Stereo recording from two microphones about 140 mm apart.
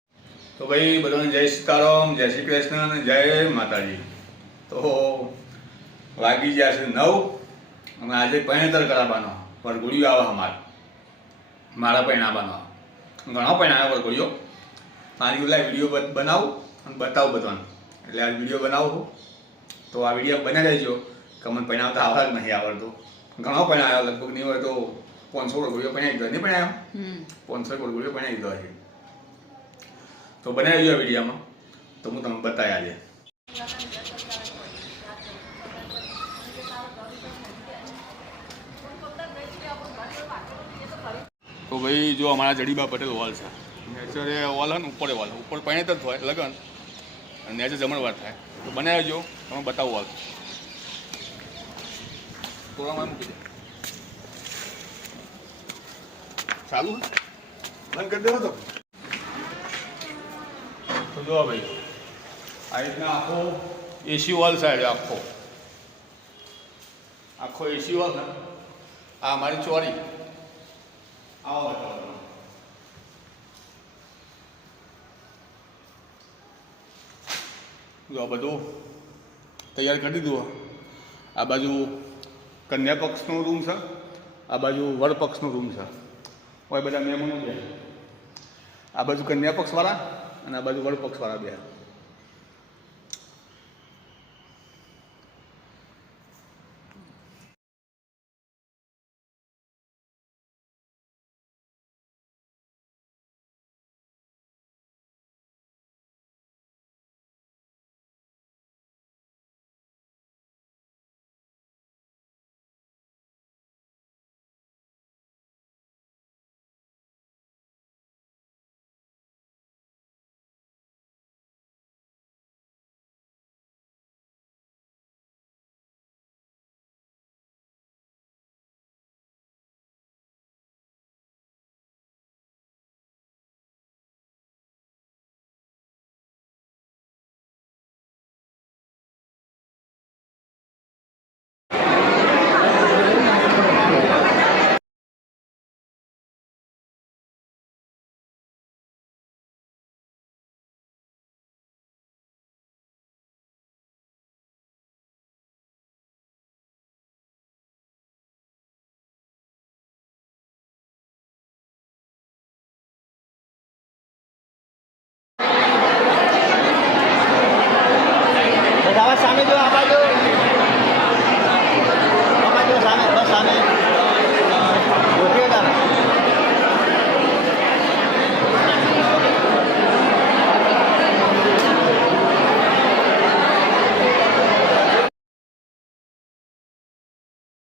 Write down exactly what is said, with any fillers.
તો ભાઈ બધાને જય સીતારામ, જય શ્રી કૃષ્ણ અને જય માતાજી. તો વાગી ગયા છે નવ અને આજે પૈણતર કરાવવાનો વરઘોડિયો આવે અમારે મારા પૈણાવાનો ઘણો પૈણાવ્યો વરઘોડિયો. મારી ઓલા વિડીયો બનાવું અને બતાવું બધાને એટલે આ વિડીયો બનાવું. તો આ વિડીયો બને રહેજો કે મને પૈણાવતા આવવા જ નહીં આવડતું. ઘણો પૈણાવ્યો લગભગ નહીં હોય તો પાંચસો વરઘોડિયો પૈણાવી દીધો નહીં પૈણાવ્યો પાંચસો વરઘોડિયો પૈણાવી દીધો છે. તો બનાવી જો વિડીયોમાં તો હું તમને બતાવી આજે. તો ભાઈ જો અમારા જડીબા પટેલ હોલ છે. નેચર એ હોલ ને ઉપર હોલ ઉપર પૈણતર જ હોય લગન અને નેચર જમણવાર થાય. તો બનાવી જો તમે બતાવું હોલ થોડામાં મૂકી દે ચાલુ બંધ કરી દેવો. તો તો જો ભાઈ આ રીતના આખો એસી હોલ સાઈડ આખો આખો એસી હોલ ને આ અમારી ચોરી આવો બતાવો. જો બધું તૈયાર કરી દીધું. આ બાજુ કન્યા પક્ષનો રૂમ છે, આ બાજુ વર પક્ષનો રૂમ છે. હોય બધા મહેમાનો બે આ બાજુ કન્યા પક્ષવાળા અને આ બાજુ વર પક્ષવાળા બે. સામે જો આ બાજુ આ બાજુ સામે બસ સામે ગોઠિયા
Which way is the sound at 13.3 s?
20° left (ahead or behind).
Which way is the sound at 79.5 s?
40° left (ahead or behind).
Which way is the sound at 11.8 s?
20° left (ahead or behind).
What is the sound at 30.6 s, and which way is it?
A man's voice, 20° left (ahead or behind).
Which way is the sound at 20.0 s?
25° left (ahead or behind).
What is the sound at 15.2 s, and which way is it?
Speech, 20° left (ahead or behind).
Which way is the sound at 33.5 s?
40° left (ahead or behind).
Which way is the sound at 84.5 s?
35° left (ahead or behind).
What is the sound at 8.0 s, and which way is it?
Speech, 20° left (ahead or behind).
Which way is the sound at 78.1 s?
25° left (ahead or behind).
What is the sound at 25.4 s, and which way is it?
A man's voice, 25° left (ahead or behind).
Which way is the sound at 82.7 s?
15° left (ahead or behind).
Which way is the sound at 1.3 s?
20° left (ahead or behind).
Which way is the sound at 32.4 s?
20° left (ahead or behind).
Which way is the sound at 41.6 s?
15° left (ahead or behind).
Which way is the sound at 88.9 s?
20° left (ahead or behind).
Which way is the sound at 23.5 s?
25° left (ahead or behind).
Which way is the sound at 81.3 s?
35° left (ahead or behind).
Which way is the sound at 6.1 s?
20° left (ahead or behind).